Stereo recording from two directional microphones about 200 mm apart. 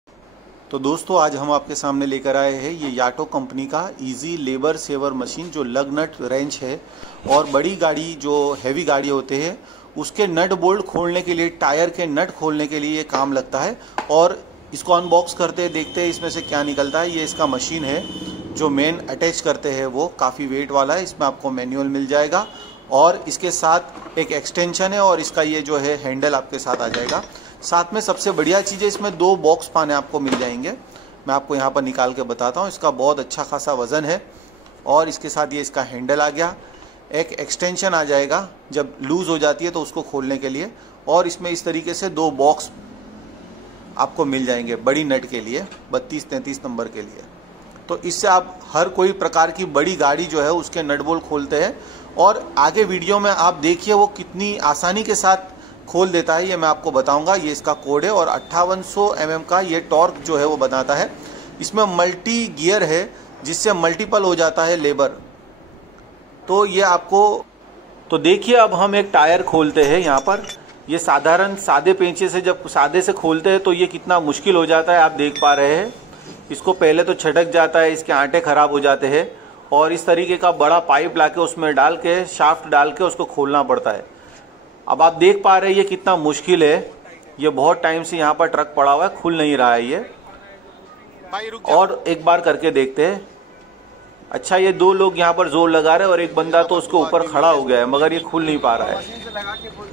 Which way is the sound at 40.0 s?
20° right (ahead or behind).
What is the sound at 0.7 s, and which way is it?
A man's voice, 25° right (ahead or behind).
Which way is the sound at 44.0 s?
15° right (ahead or behind).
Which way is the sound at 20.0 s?
20° right (ahead or behind).